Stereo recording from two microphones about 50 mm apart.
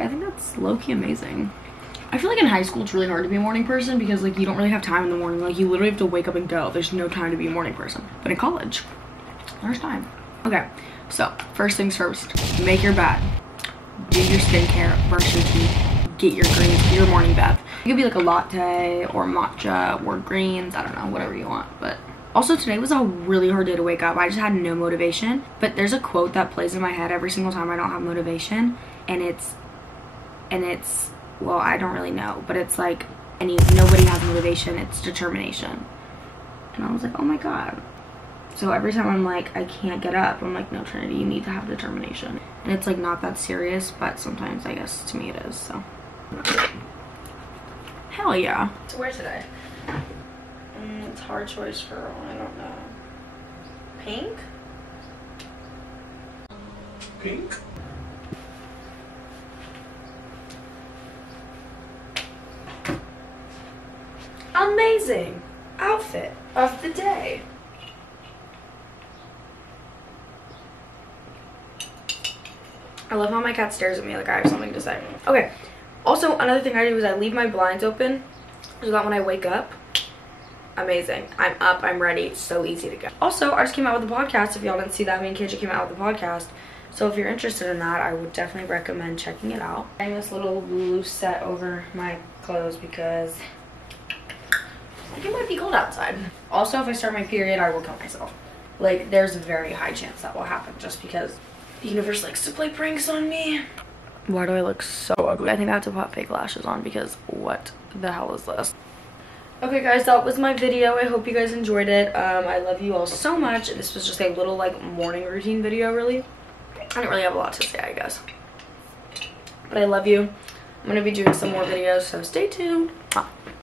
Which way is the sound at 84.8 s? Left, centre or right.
Centre.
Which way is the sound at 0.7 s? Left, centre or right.
Centre.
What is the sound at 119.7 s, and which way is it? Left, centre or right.
Speech, centre.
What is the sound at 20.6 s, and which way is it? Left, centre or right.
Speech, centre.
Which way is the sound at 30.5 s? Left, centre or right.
Centre.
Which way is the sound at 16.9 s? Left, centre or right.
Centre.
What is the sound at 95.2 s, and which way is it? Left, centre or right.
Speech, centre.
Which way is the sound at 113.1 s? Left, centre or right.
Centre.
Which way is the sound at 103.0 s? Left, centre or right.
Centre.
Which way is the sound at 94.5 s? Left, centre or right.
Centre.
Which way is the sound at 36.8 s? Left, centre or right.
Right.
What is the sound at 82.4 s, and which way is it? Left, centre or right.
Speech, centre.